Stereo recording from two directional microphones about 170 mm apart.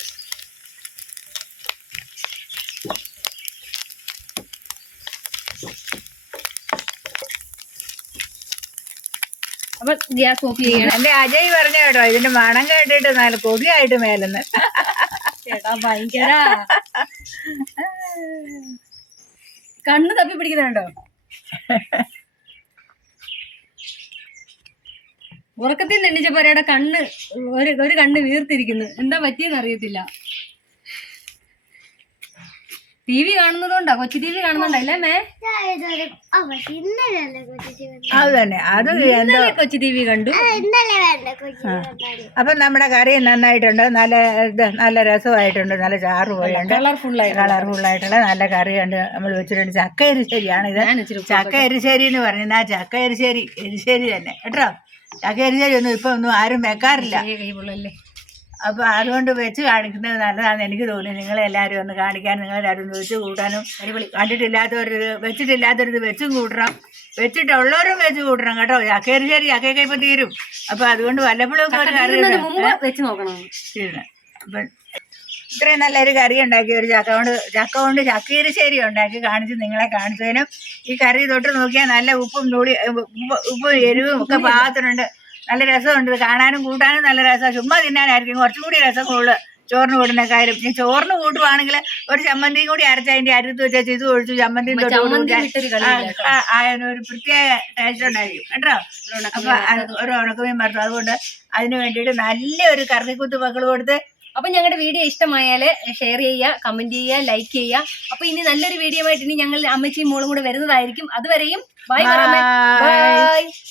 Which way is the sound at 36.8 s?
70° left (ahead or behind).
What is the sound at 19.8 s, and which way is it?
A woman's voice, 45° right (ahead or behind).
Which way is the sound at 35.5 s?
35° left (ahead or behind).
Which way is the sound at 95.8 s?
5° right (ahead or behind).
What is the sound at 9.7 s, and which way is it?
Speech, 15° left (ahead or behind).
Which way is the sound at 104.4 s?
15° left (ahead or behind).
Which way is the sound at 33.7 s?
10° left (ahead or behind).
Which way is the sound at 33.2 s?
35° left (ahead or behind).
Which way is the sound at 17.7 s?
55° right (ahead or behind).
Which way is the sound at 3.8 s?
5° left (ahead or behind).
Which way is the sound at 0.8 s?
Centre (ahead or behind).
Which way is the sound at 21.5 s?
20° left (ahead or behind).